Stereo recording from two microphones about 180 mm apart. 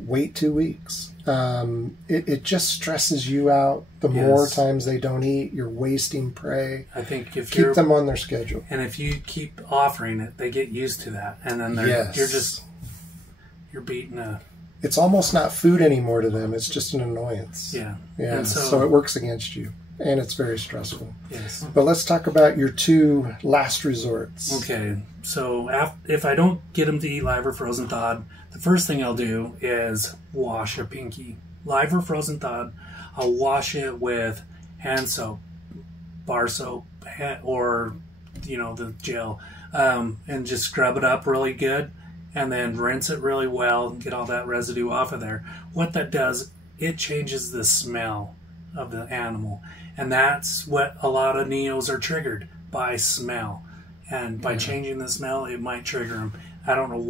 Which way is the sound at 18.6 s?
Centre (ahead or behind).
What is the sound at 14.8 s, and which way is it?
Speech, centre (ahead or behind).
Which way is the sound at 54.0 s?
20° right (ahead or behind).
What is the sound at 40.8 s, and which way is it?
Speech, 15° right (ahead or behind).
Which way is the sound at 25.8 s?
15° right (ahead or behind).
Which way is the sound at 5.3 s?
Centre (ahead or behind).